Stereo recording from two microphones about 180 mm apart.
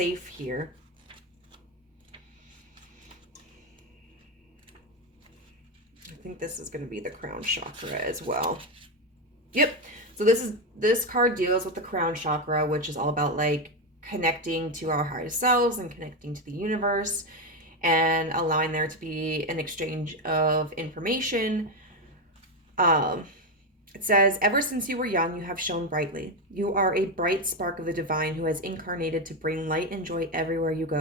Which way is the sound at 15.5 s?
45° right (ahead or behind).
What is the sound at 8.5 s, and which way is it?
Speech, 30° right (ahead or behind).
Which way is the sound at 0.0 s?
45° right (ahead or behind).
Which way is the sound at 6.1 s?
45° right (ahead or behind).